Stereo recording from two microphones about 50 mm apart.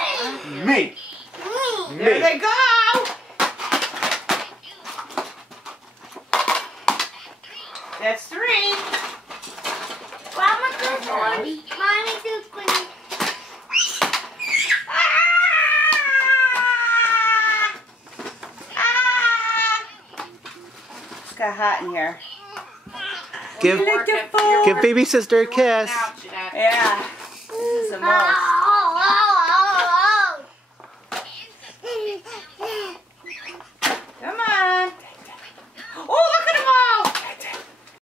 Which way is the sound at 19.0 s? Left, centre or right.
Left.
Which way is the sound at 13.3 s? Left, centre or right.
Centre.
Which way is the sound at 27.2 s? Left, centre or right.
Centre.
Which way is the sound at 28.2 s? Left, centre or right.
Centre.